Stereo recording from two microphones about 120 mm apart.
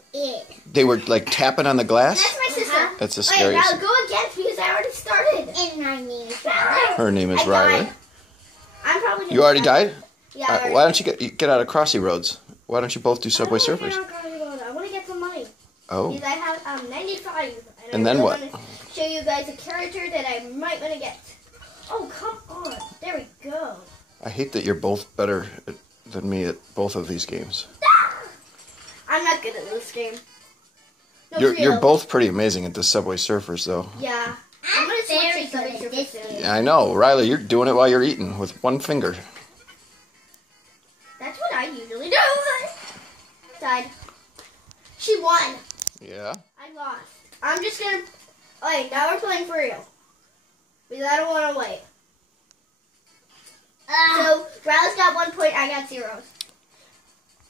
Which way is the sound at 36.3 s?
5° right (ahead or behind).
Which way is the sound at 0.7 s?
5° right (ahead or behind).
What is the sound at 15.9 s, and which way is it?
Speech, 5° right (ahead or behind).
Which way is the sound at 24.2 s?
5° right (ahead or behind).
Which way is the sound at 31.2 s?
Centre (ahead or behind).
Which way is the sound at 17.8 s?
5° right (ahead or behind).